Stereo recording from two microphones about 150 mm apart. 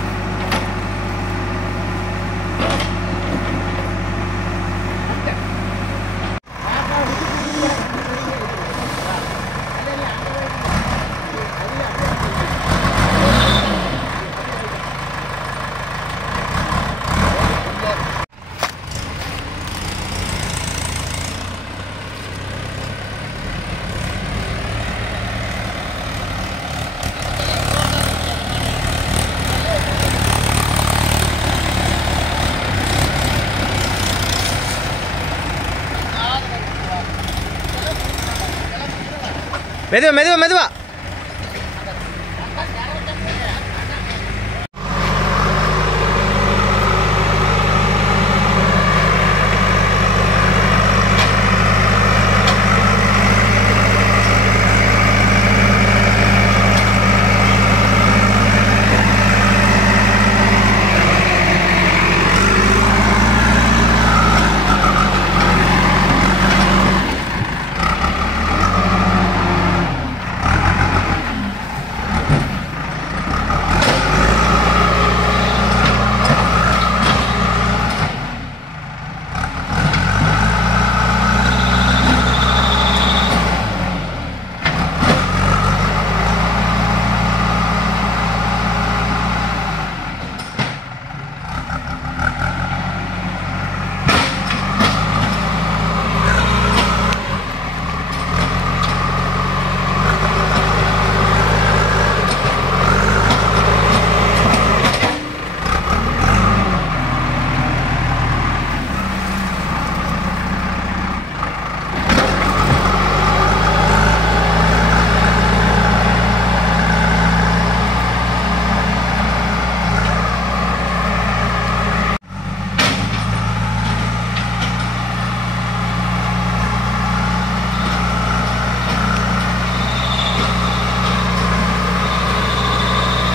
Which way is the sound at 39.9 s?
Centre (ahead or behind).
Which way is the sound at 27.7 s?
15° right (ahead or behind).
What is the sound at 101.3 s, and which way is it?
Vehicle, 35° right (ahead or behind).